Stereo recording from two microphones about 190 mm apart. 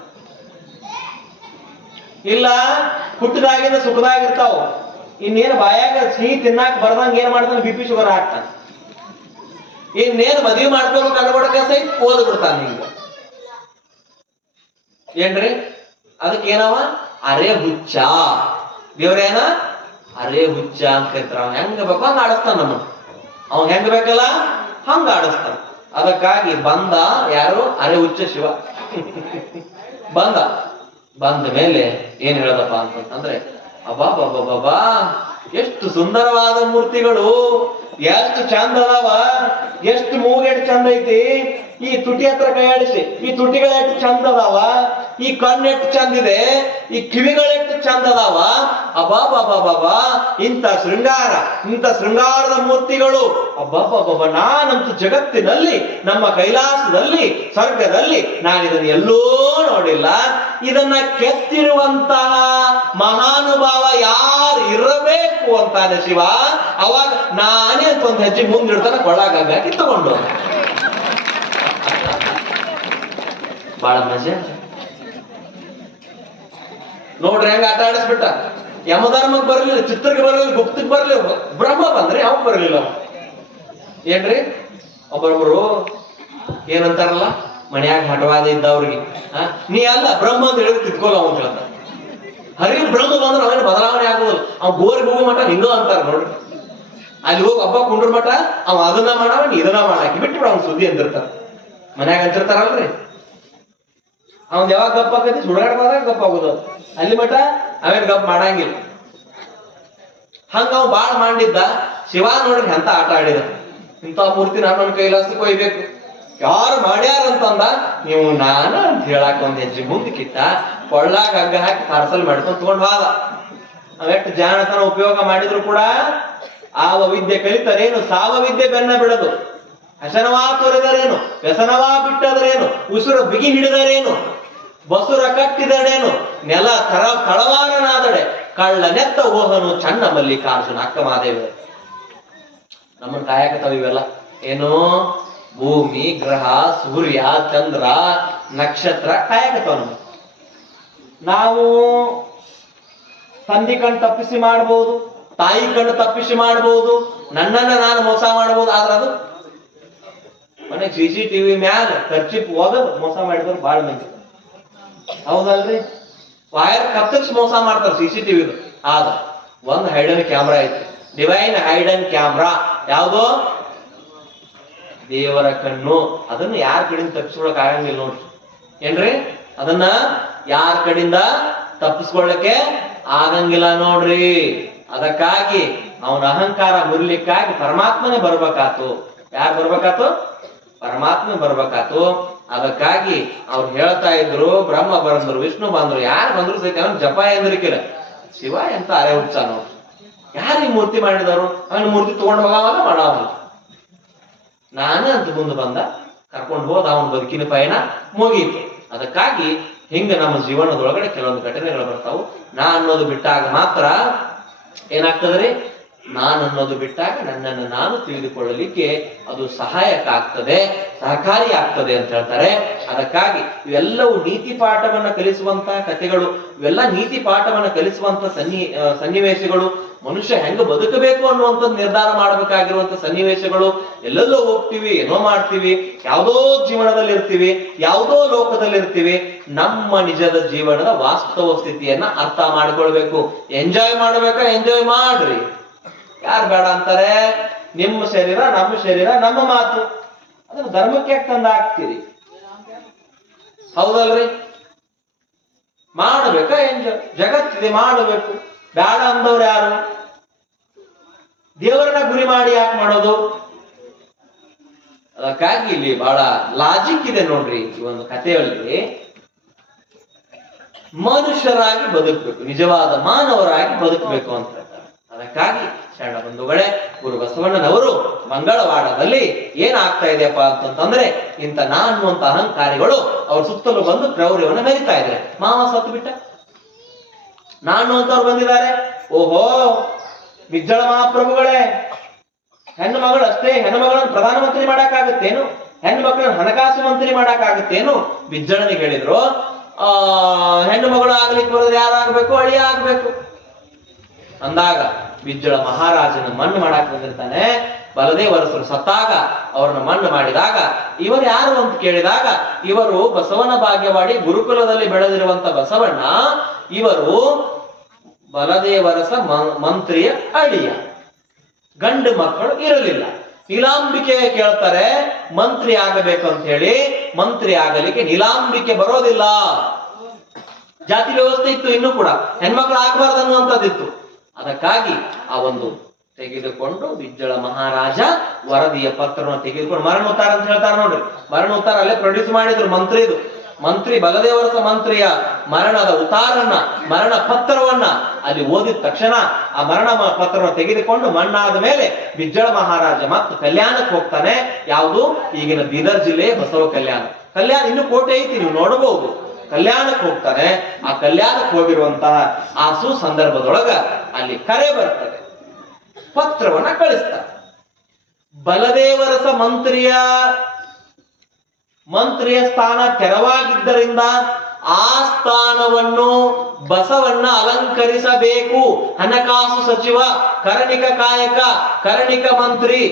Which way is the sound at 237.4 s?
10° right (ahead or behind).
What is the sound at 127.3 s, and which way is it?
A man's voice, 10° right (ahead or behind).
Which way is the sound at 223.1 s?
10° right (ahead or behind).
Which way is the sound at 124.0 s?
10° right (ahead or behind).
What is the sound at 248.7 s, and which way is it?
A man's voice, 10° right (ahead or behind).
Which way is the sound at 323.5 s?
10° right (ahead or behind).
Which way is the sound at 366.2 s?
10° right (ahead or behind).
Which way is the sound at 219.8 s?
10° right (ahead or behind).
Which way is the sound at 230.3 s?
10° right (ahead or behind).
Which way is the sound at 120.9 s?
10° right (ahead or behind).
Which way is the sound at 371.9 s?
10° right (ahead or behind).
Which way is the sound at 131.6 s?
10° right (ahead or behind).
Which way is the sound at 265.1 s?
10° right (ahead or behind).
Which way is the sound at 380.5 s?
10° right (ahead or behind).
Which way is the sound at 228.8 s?
10° right (ahead or behind).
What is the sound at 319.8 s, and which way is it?
A man's voice, 10° right (ahead or behind).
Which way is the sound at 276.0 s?
10° right (ahead or behind).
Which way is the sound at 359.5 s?
10° right (ahead or behind).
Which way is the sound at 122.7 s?
10° right (ahead or behind).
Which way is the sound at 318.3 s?
10° right (ahead or behind).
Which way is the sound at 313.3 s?
10° right (ahead or behind).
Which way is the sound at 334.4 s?
10° right (ahead or behind).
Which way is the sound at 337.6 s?
10° right (ahead or behind).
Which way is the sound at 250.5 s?
10° right (ahead or behind).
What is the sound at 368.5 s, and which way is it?
A man's voice, 10° right (ahead or behind).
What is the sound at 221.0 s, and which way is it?
A man's voice, 15° right (ahead or behind).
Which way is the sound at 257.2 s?
10° right (ahead or behind).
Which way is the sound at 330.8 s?
10° right (ahead or behind).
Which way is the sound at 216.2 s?
10° right (ahead or behind).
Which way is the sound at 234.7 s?
10° right (ahead or behind).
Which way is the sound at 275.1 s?
10° right (ahead or behind).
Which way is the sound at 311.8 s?
10° right (ahead or behind).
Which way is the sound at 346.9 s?
10° right (ahead or behind).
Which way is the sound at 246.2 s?
10° right (ahead or behind).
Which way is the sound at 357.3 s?
10° right (ahead or behind).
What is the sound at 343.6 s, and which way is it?
A man's voice, 10° right (ahead or behind).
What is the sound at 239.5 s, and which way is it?
A man's voice, 10° right (ahead or behind).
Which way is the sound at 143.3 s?
10° right (ahead or behind).